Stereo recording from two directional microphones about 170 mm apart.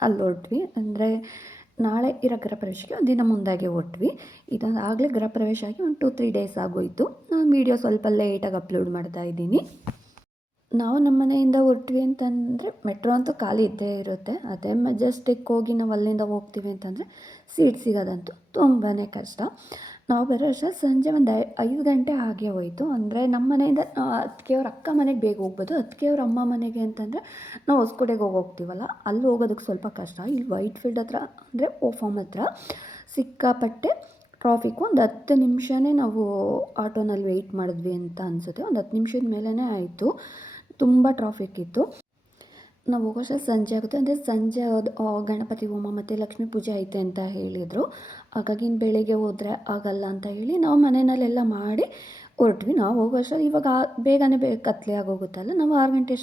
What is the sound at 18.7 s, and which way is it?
A woman's voice, 20° right (ahead or behind).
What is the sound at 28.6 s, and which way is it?
A woman's voice, 15° right (ahead or behind).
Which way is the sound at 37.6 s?
20° right (ahead or behind).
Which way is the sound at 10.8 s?
20° right (ahead or behind).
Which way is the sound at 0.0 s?
20° right (ahead or behind).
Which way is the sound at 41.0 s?
15° right (ahead or behind).